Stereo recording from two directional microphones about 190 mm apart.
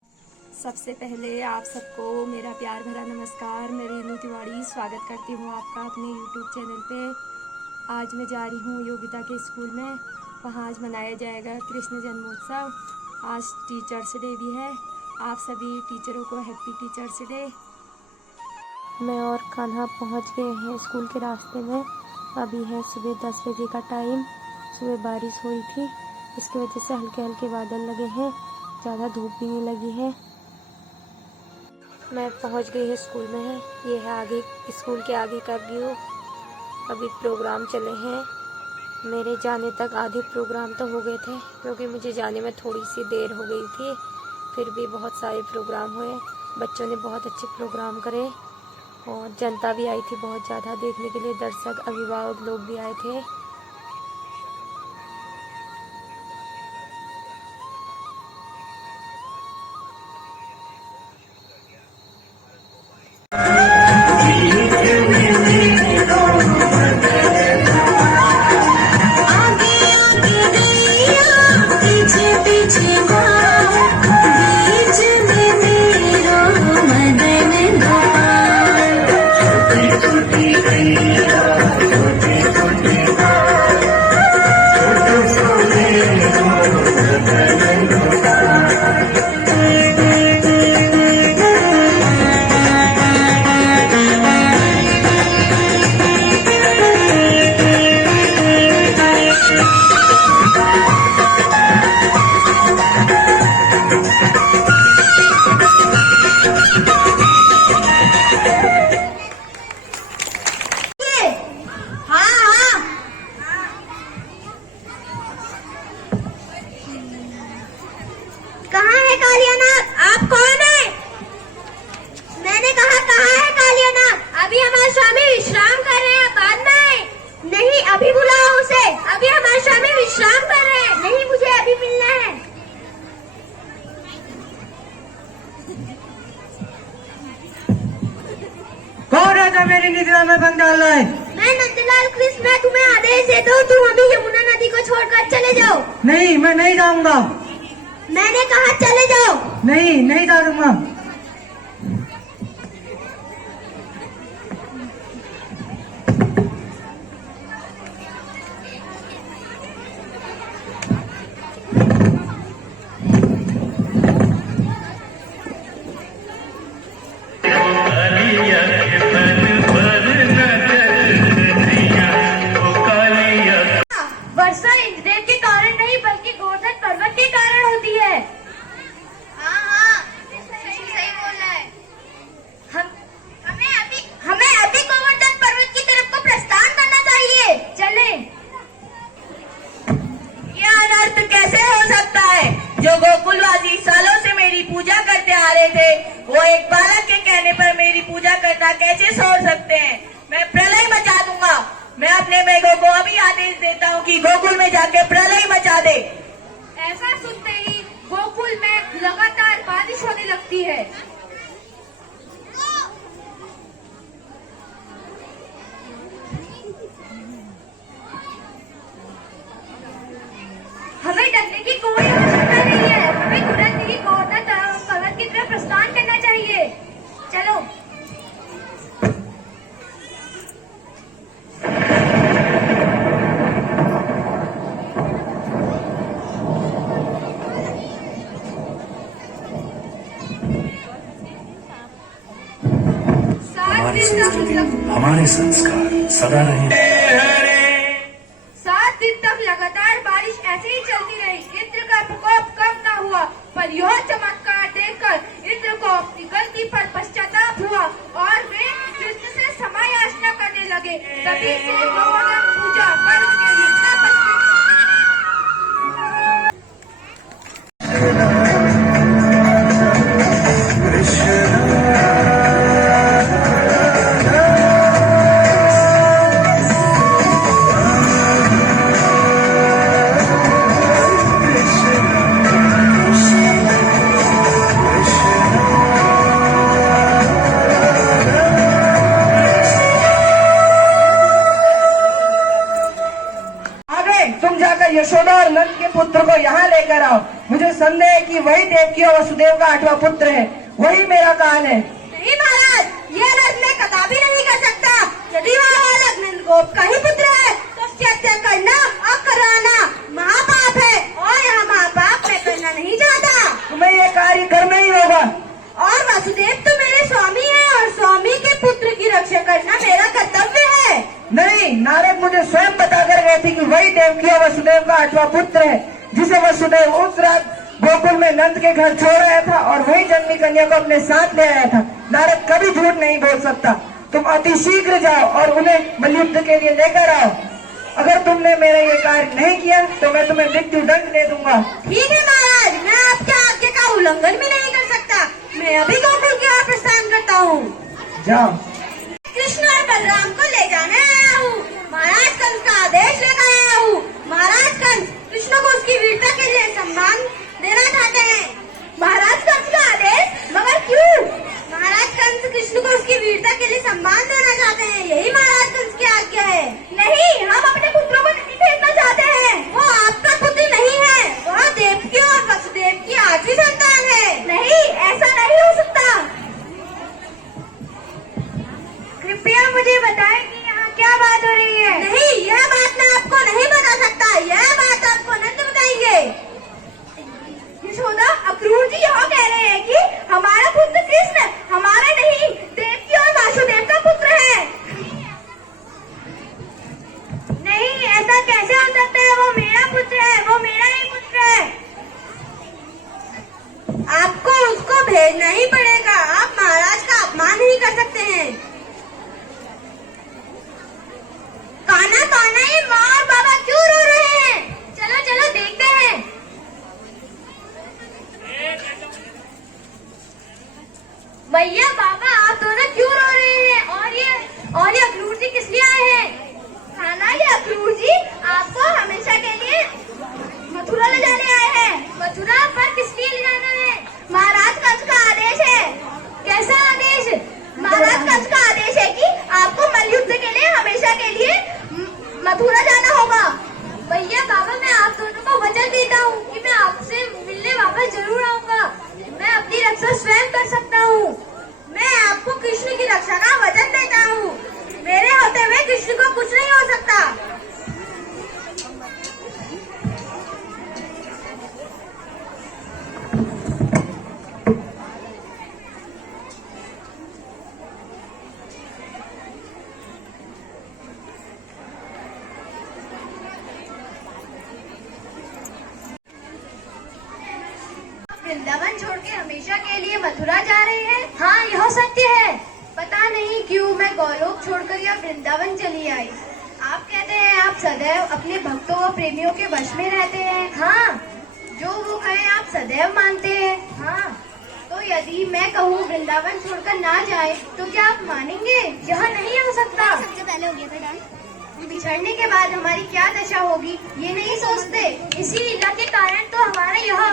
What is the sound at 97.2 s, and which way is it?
Music, 10° left (ahead or behind).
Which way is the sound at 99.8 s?
Centre (ahead or behind).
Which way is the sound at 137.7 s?
5° right (ahead or behind).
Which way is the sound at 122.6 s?
Centre (ahead or behind).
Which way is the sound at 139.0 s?
5° right (ahead or behind).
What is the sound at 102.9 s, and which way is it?
Music, 10° right (ahead or behind).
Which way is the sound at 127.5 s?
5° right (ahead or behind).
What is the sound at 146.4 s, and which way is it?
A child's voice, 5° right (ahead or behind).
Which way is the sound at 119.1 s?
Centre (ahead or behind).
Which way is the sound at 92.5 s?
5° right (ahead or behind).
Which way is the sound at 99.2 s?
30° left (ahead or behind).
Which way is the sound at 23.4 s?
5° right (ahead or behind).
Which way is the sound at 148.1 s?
5° right (ahead or behind).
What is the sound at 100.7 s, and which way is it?
Music, 25° right (ahead or behind).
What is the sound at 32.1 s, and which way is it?
Speech, 5° right (ahead or behind).